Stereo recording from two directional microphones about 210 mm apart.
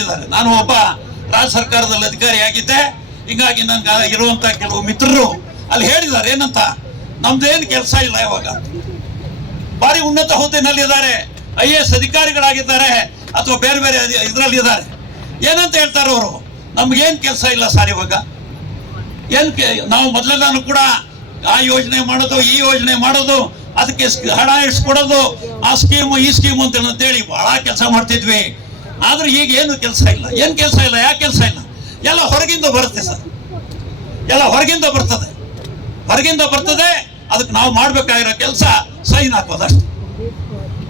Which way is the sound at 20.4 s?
50° right (ahead or behind).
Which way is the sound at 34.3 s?
50° right (ahead or behind).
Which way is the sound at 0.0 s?
55° right (ahead or behind).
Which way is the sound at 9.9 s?
50° right (ahead or behind).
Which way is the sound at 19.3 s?
50° right (ahead or behind).